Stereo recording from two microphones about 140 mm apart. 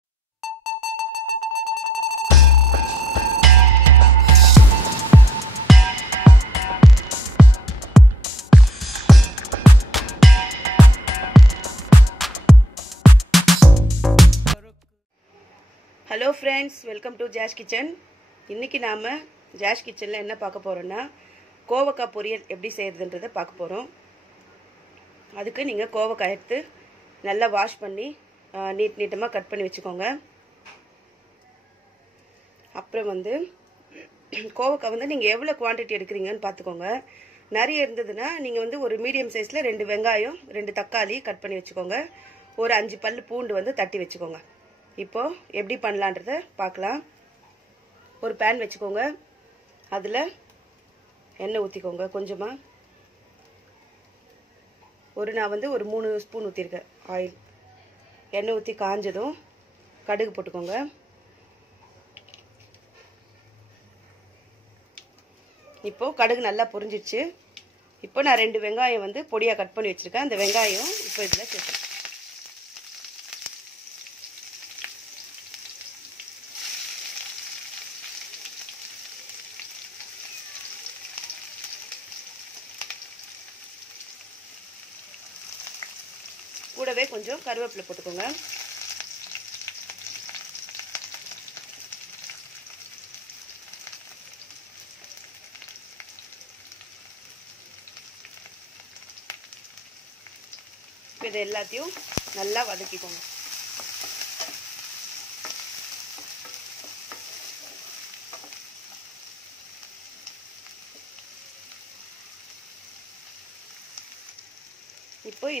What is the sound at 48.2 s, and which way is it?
Speech, 10° right (ahead or behind).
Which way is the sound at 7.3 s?
Centre (ahead or behind).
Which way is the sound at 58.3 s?
10° right (ahead or behind).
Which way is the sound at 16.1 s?
5° right (ahead or behind).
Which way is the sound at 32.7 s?
5° right (ahead or behind).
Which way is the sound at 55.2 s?
15° right (ahead or behind).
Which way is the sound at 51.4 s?
10° right (ahead or behind).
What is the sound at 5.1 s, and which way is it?
Music, 10° right (ahead or behind).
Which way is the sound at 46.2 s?
15° right (ahead or behind).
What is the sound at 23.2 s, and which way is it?
Speech, 10° right (ahead or behind).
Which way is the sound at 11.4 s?
Centre (ahead or behind).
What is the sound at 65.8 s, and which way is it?
Speech, 10° right (ahead or behind).